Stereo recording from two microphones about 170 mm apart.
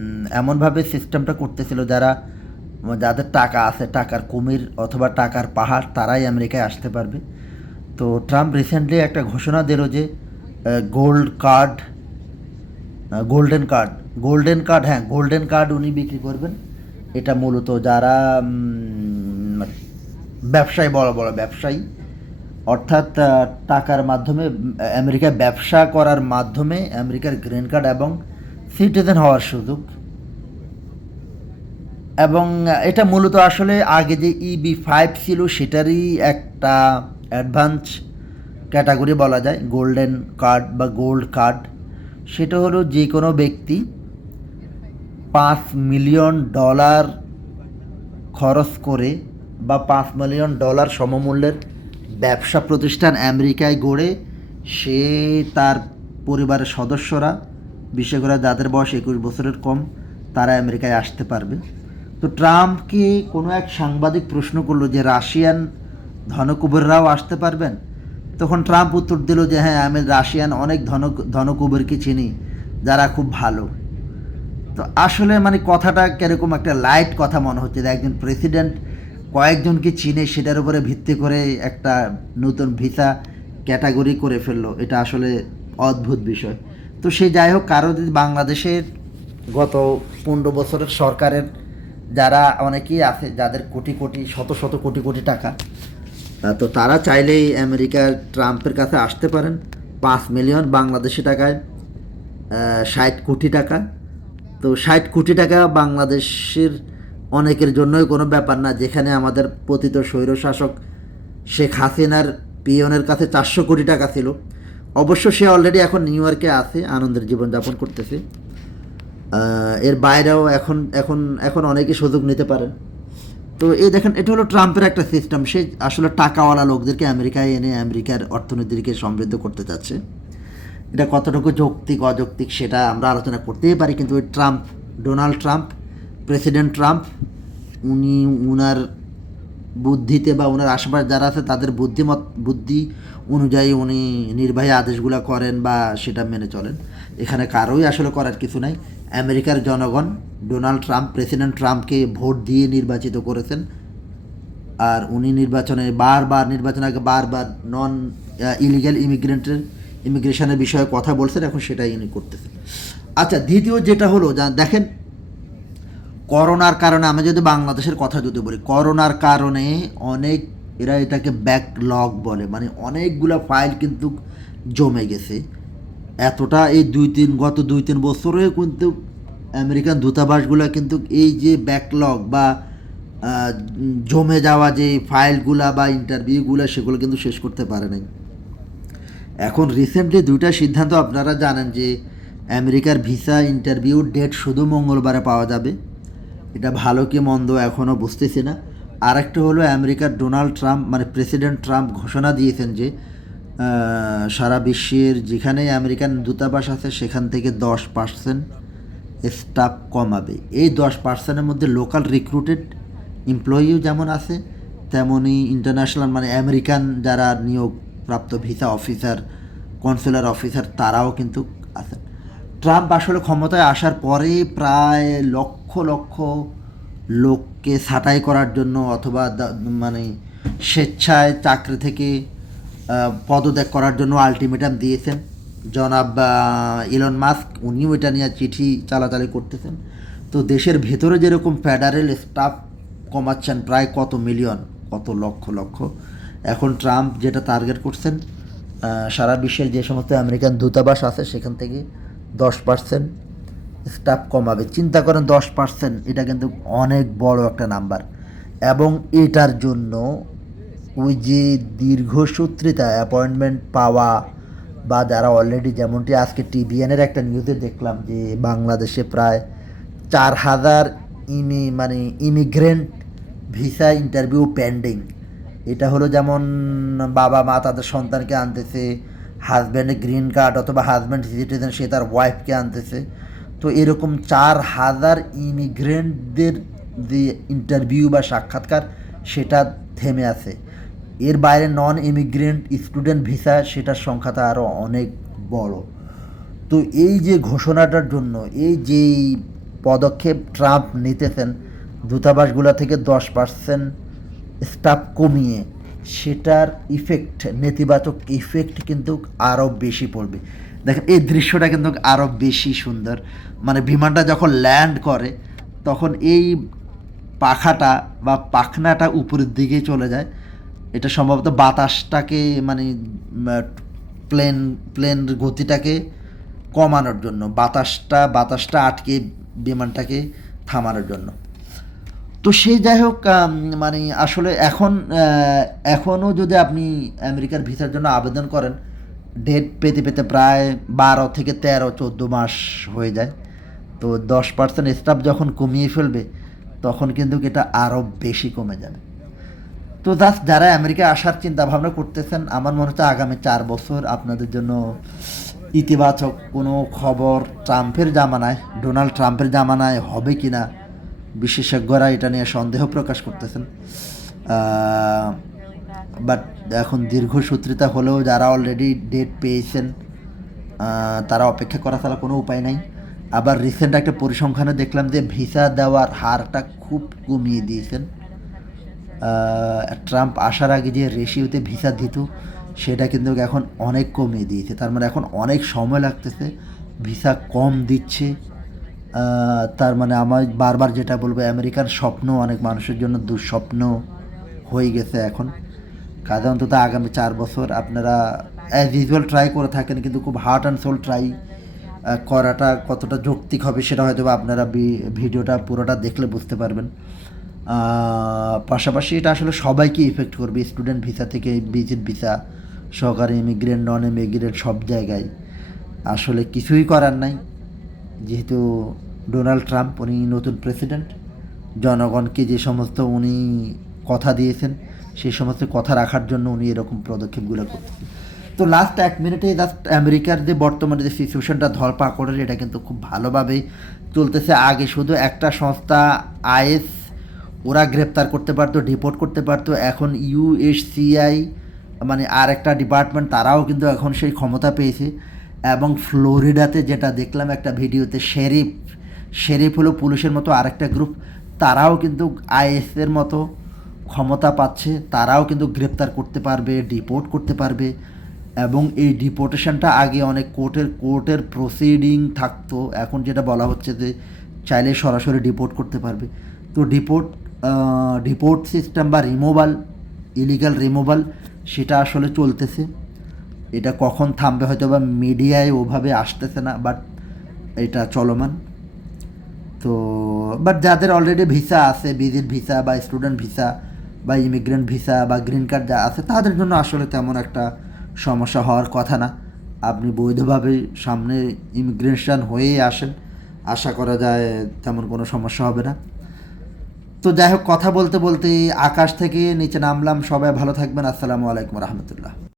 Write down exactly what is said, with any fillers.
এমনভাবে সিস্টেমটা করতেছিল যারা যাদের টাকা আছে, টাকার কুমির অথবা টাকার পাহাড়, তারাই আমেরিকায় আসতে পারবে। তো ট্রাম্প রিসেন্টলি একটা ঘোষণা দিল যে gold card, golden card golden card হ্যাঁ গোল্ডেন কার্ড উনি বিক্রি করবেন। এটা মূলত যারা ব্যবসায়ী, বড় বড় ব্যবসায়ী, অর্থাৎ টাকার মাধ্যমে আমেরিকায় ব্যবসা করার মাধ্যমে আমেরিকার গ্রিন কার্ড এবং সিটিজেন হওয়ার সুযোগ। এবং এটা মূলত আসলে আগে যে ইবি ফাইভ ছিল সেটারই একটা অ্যাডভান্স ক্যাটাগরি বলা যায়, গোল্ডেন কার্ড বা গোল্ড কার্ড। সেটা হলো যে কোনো ব্যক্তি পাঁচ মিলিয়ন ডলার খরচ করে বা পাঁচ মিলিয়ন ডলার সমমূল্যের ব্যবসা প্রতিষ্ঠান আমেরিকায় গড়ে সে তার পরিবারের সদস্যরা, বিশেষ করে যাদের বয়স একুশ বছরের কম, তারা আমেরিকায় আসতে পারবে। তো ট্রাম্পকে কোনো এক সাংবাদিক প্রশ্ন করলো যে রাশিয়ান ধনকুবেররাও আসতে পারবেন? তখন ট্রাম্প উত্তর দিল যে হ্যাঁ, আমি রাশিয়ান অনেক ধন ধনকুবেরকে চিনি যারা খুব ভালো। তো আসলে মানে কথাটা কীরকম একটা লাইট কথা মনে হচ্ছে, একজন প্রেসিডেন্ট কয়েকজনকে চিনে সেটার উপরে ভিত্তি করে একটা নতুন ভিসা ক্যাটাগরি করে ফেললো। এটা আসলে অদ্ভুত বিষয়। তো সে যাই হোক, কারো যদি বাংলাদেশের গত পনেরো বছরের সরকারের যারা অনেকেই আছে যাদের কোটি কোটি শত শত কোটি কোটি টাকা, তো তারা চাইলেই আমেরিকার ট্রাম্পের কাছে আসতে পারেন। পাঁচ মিলিয়ন বাংলাদেশি টাকায় ষাট কোটি টাকা। তো ষাট কোটি টাকা বাংলাদেশের অনেকের জন্যই কোনো ব্যাপার না, যেখানে আমাদের পতিত স্বৈরশাসক শেখ হাসিনার পিয়নের কাছে চারশো কোটি টাকা ছিল। অবশ্য সে অলরেডি এখন নিউ ইয়র্কে আছে, আনন্দের জীবনযাপন করতেছে। এর বাইরেও এখন এখন এখন অনেকে সুযোগ নিতে পারেন। তো এই দেখেন, এটা হলো ট্রাম্পের একটা সিস্টেম। সে আসলে টাকাওয়ালা লোকদেরকে আমেরিকায় এনে আমেরিকার অর্থনীতিকে সমৃদ্ধ করতে চাচ্ছে। এটা কতটুকু যৌক্তিক অযৌক্তিক সেটা আমরা আলোচনা করতেই পারি, কিন্তু ওই Trump, Donald Trump, president Trump, উনি উনার বুদ্ধিতে বা ওনার আশেপাশে যারা আছে তাদের বুদ্ধিমত বুদ্ধি অনুযায়ী উনি নির্বাহী আদেশগুলো করেন বা সেটা মেনে চলেন। এখানে কারোই আসলে করার কিছু নাই। আমেরিকার জনগণ ডোনাল্ড ট্রাম্প, প্রেসিডেন্ট ট্রাম্পকে ভোট দিয়ে নির্বাচিত করেছেন, আর উনি নির্বাচনে বারবার নির্বাচন আগে বারবার নন ইলিগাল ইমিগ্রেন্টের ইমিগ্রেশনের বিষয়ে কথা বলছেন, এখন সেটাই উনি করতেছেন। আচ্ছা, দ্বিতীয় যেটা হলো, যা দেখেন করোনার কারণে, আমি যদি বাংলাদেশের কথা যদি বলি, করোনার কারণে অনেক, এরা এটাকে ব্যাকলগ বলে, মানে অনেকগুলো ফাইল কিন্তু জমে গেছে। এতটা এই দুই তিন গত দুই তিন বছরে কিন্তু আমেরিকান দূতাবাসগুলো কিন্তু এই যে ব্যাকলগ বা জমে যাওয়া যে ফাইলগুলা বা ইন্টারভিউগুলো সেগুলো কিন্তু শেষ করতে পারে নাই। এখন রিসেন্টলি দুইটা সিদ্ধান্ত আপনারা জানেন যে আমেরিকার ভিসা ইন্টারভিউ ডেট শুধু মঙ্গলবারে পাওয়া যাবে। এটা ভালো কি মন্দ এখনও বুঝতেছি না। আরেকটা হলো আমেরিকার ডোনাল্ড ট্রাম্প মানে প্রেসিডেন্ট ট্রাম্প ঘোষণা দিয়েছেন যে সারা বিশ্বের যেখানে আমেরিকান দূতাবাস আছে সেখান থেকে দশ পার্সেন্ট স্টাফ কমাবে। এই দশ পার্সেন্টের মধ্যে লোকাল রিক্রুটেড এমপ্লয়িও যেমন আছে, তেমনই ইন্টারন্যাশনাল মানে আমেরিকান যারা নিয়োগপ্রাপ্ত ভিসা অফিসার, কনসুলার অফিসার, তারাও কিন্তু আছেন। ট্রাম্প আসলে ক্ষমতায় আসার পরে প্রায় লক্ষ লক্ষ লোককে ছাঁটাই করার জন্য অথবা মানে স্বেচ্ছায় চাকরি থেকে পদত্যাগ করার জন্য আলটিমেটাম দিয়েছেন। জনাব ইলন মাস্ক উনিও এটা নিয়ে চিঠি চালাচালি করতেছেন। তো দেশের ভেতরে যেরকম ফেডারেল স্টাফ কমাচ্ছেন প্রায় কত মিলিয়ন, কত লক্ষ লক্ষ, এখন ট্রাম্প যেটা টার্গেট করছেন সারা বিশ্বের যে সমস্ত আমেরিকান দূতাবাস আছে সেখান থেকে দশ পার্সেন্ট স্টাফ কমাবে। চিন্তা করেন দশ পার্সেন্ট, এটা কিন্তু অনেক বড় একটা নাম্বার। এবং এটার জন্য ওই যে দীর্ঘসূত্রিতা, অ্যাপয়েন্টমেন্ট পাওয়া, বা যারা অলরেডি, যেমনটি আজকে টিভিএনের একটা নিউজে দেখলাম যে বাংলাদেশে প্রায় চার হাজার ইমি মানে ইমিগ্রেন্ট ভিসা ইন্টারভিউ পেন্ডিং। এটা হলো যেমন বাবা মা তাদের সন্তানকে আনতেছে, হাজব্যান্ডের গ্রিন কার্ড অথবা হাজব্যান্ড সিটিজেন সে তার ওয়াইফকে আনতেছে। তো এরকম চার হাজার ইমিগ্রেন্টদের যে ইন্টারভিউ বা সাক্ষাৎকার সেটা থেমে আছে। এর বাইরে নন ইমিগ্রেন্ট স্টুডেন্ট ভিসা সেটার সংখ্যাটা আরও অনেক বড়। তো এই যে ঘোষণাটার জন্য এই যেই পদক্ষেপ ট্রাম্প নিতেছেন দূতাবাসগুলো থেকে দশ পার্সেন্ট স্টাফ কমিয়ে, সেটার ইফেক্ট, নেতিবাচক ইফেক্ট কিন্তু আরও বেশি পড়বে। দেখেন এই দৃশ্যটা কিন্তু আরও বেশি সুন্দর। মানে বিমানটা যখন ল্যান্ড করে তখন এই পাখাটা বা পাখনাটা উপরের দিকে চলে যায়। এটা সম্ভবত বাতাসটাকে মানে প্লেন প্লেন গতিটাকে কমানোর জন্য, বাতাসটা বাতাসটা আটকে বিমানটাকে থামানোর জন্য। তো সেই যাই হোক, মানে আসলে এখন এখনও যদি আপনি আমেরিকার ভিসার জন্য আবেদন করেন, ডেট পেতে পেতে প্রায় বারো থেকে তেরো চোদ্দো মাস হয়ে যায়। তো দশ পার্সেন্ট স্টাফ যখন কমিয়ে ফেলবে তখন কিন্তু এটা আরও বেশি কমে যাবে। তো জাস্ট যারা আমেরিকায় আসার চিন্তা ভাবনা করতেছেন, আমার মনে হচ্ছে আগামী চার বছর আপনাদের জন্য ইতিবাচক কোনো খবর ট্রাম্পের জামানায়, ডোনাল্ড ট্রাম্পের জামানায় হবে কি না, বিশেষজ্ঞরা এটা নিয়ে সন্দেহ প্রকাশ করতেছেন। বাট এখন দীর্ঘসূত্রিতা হলেও যারা অলরেডি ডেট পেয়েছেন তারা অপেক্ষা করা ছাড়া কোনো উপায় নাই। আবার রিসেন্ট একটা পরিসংখ্যানে দেখলাম যে ভিসা দেওয়ার হারটা খুব কমিয়ে দিয়েছেন। ট্রাম্প আসার আগে যে রেশিওতে ভিসা দিত সেটা কিন্তু এখন অনেক কমিয়ে দিয়েছে। তার মানে এখন অনেক সময় লাগতেছে, ভিসা কম দিচ্ছে। তার মানে আমার বারবার যেটা বলবো, আমেরিকান স্বপ্ন অনেক মানুষের জন্য দুঃস্বপ্ন হয়ে গেছে এখন। কাজে অন্তত আগামী চার বছর আপনারা অ্যাজ ইউজুয়াল ট্রাই করে থাকেন, কিন্তু খুব হার্ট অ্যান্ড সোল ট্রাই করাটা কতটা যৌক্তিক হবে সেটা হয়তো আপনারা ভিডিওটা পুরোটা দেখলে বুঝতে পারবেন। পাশাপাশি এটা আসলে সবাইকে ইফেক্ট করবে, স্টুডেন্ট ভিসা থেকে ভিজিট ভিসা, সহকারী ইমিগ্রেন্ট, নন ইমিগ্রেন্ট, সব জায়গায়। আসলে কিছুই করার নাই, যেহেতু ডোনাল্ড ট্রাম্প উনি নতুন প্রেসিডেন্ট, জনগণকে যে সমস্ত উনি কথা দিয়েছেন সেই সমস্ত কথা রাখার জন্য উনি এরকম পদক্ষেপগুলো করতেছেন। তো লাস্ট এক মিনিটে জাস্ট আমেরিকার যে বর্তমানে যে সিচুয়েশনটা ধরপাকড়ের, এটা কিন্তু খুব ভালোভাবে চলতেছে। আগে শুধু একটা সংস্থা আইএস ওরা গ্রেপ্তার করতে পারতো, ডিপোর্ট করতে পারতো। এখন ইউএসসিআই মানে আর একটা ডিপার্টমেন্ট, তারাও কিন্তু এখন সেই ক্ষমতা পেয়েছে। এবং ফ্লোরিডাতে যেটা দেখলাম একটা ভিডিওতে, শেরিফ শেরিফ হলো পুলিশের মতো আরেকটা গ্রুপ, তারাও কিন্তু আইএসের মতো ক্ষমতা পাচ্ছে। তারাও কিন্তু গ্রেপ্তার করতে পারবে, ডিপোর্ট করতে পারবে। এবং এই ডিপোর্টেশনটা আগে অনেক কোর্টের কোর্টের প্রসিডিং থাকতো, এখন যেটা বলা হচ্ছে যে চাইলে সরাসরি ডিপোর্ট করতে পারবে। তো ডিপোর্ট ডিপোর্ট সিস্টেম বা রিমুভাল, ইলিগাল রিমুভাল, সেটা আসলে চলতেছে। এটা কখন থামবে হয়তো বা মিডিয়ায় ওভাবে আসতেছে না, বাট এটা চলমান। তো বাট যাদের অলরেডি ভিসা আছে, ভিজিট ভিসা বা স্টুডেন্ট ভিসা বা ইমিগ্রেন্ট ভিসা বা গ্রিন কার্ড যা আছে, তাদের জন্য আসলে তেমন একটা সমস্যা হওয়ার কথা না। আপনি বৈধভাবে সামনে ইমিগ্রেশন হয়েই আসেন, আশা করা যায় তেমন কোনো সমস্যা হবে না। তো যাই হোক, কথা বলতে বলতে আকাশ থেকে নিচে নামলাম। সবাই ভালো থাকবেন। আসসালামু আলাইকুম রহমতুল্লাহ।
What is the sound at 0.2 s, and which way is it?
A man's voice, 10° right (ahead or behind).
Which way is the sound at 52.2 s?
20° right (ahead or behind).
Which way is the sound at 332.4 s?
10° right (ahead or behind).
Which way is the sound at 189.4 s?
10° right (ahead or behind).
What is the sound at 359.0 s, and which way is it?
A man's voice, 15° right (ahead or behind).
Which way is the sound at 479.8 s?
15° right (ahead or behind).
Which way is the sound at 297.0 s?
20° right (ahead or behind).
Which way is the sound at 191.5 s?
5° right (ahead or behind).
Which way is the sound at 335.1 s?
10° right (ahead or behind).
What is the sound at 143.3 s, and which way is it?
Speech, centre (ahead or behind).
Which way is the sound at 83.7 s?
10° right (ahead or behind).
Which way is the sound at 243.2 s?
5° right (ahead or behind).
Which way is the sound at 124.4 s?
Centre (ahead or behind).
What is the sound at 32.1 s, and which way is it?
A man's voice, 5° right (ahead or behind).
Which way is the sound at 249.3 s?
5° right (ahead or behind).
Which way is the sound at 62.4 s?
5° right (ahead or behind).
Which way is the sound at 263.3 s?
10° right (ahead or behind).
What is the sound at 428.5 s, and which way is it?
Speech, 25° right (ahead or behind).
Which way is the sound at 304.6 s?
10° right (ahead or behind).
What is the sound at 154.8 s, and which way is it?
A man's voice, 5° left (ahead or behind).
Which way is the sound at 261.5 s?
10° left (ahead or behind).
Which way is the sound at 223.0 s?
Centre (ahead or behind).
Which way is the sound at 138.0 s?
5° left (ahead or behind).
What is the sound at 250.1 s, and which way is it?
Speech, 20° right (ahead or behind).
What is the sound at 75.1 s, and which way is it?
A man's voice, 5° left (ahead or behind).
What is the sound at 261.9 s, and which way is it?
Speech, 10° right (ahead or behind).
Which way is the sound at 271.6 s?
10° right (ahead or behind).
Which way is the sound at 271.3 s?
10° left (ahead or behind).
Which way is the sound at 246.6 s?
10° right (ahead or behind).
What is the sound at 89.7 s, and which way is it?
A man's voice, 15° right (ahead or behind).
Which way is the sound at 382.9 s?
15° right (ahead or behind).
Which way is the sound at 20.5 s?
15° right (ahead or behind).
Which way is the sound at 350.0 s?
15° right (ahead or behind).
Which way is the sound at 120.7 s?
10° left (ahead or behind).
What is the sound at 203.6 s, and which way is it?
Speech, centre (ahead or behind).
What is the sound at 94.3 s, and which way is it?
A man's voice, 25° right (ahead or behind).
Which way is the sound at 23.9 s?
10° right (ahead or behind).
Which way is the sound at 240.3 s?
5° right (ahead or behind).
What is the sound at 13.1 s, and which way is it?
A man's voice, 10° right (ahead or behind).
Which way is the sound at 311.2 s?
10° right (ahead or behind).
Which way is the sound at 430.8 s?
10° right (ahead or behind).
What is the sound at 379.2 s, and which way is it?
A man's voice, 10° right (ahead or behind).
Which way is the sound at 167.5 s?
Centre (ahead or behind).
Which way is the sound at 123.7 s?
10° left (ahead or behind).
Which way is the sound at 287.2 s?
15° right (ahead or behind).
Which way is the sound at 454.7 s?
10° right (ahead or behind).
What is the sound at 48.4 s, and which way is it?
Speech, 10° right (ahead or behind).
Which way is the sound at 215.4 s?
Centre (ahead or behind).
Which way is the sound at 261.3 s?
10° right (ahead or behind).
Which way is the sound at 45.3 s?
10° right (ahead or behind).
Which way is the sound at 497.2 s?
15° right (ahead or behind).